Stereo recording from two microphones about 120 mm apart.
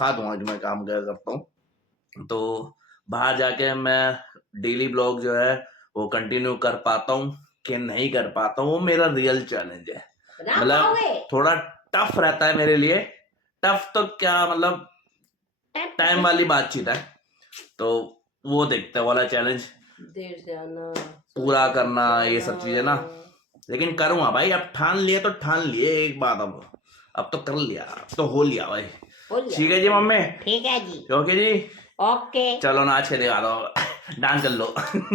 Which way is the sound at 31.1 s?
35° left (ahead or behind).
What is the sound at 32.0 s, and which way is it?
Speech, 80° left.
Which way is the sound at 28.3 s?
50° left (ahead or behind).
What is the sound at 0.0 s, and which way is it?
Speech, 40° left (ahead or behind).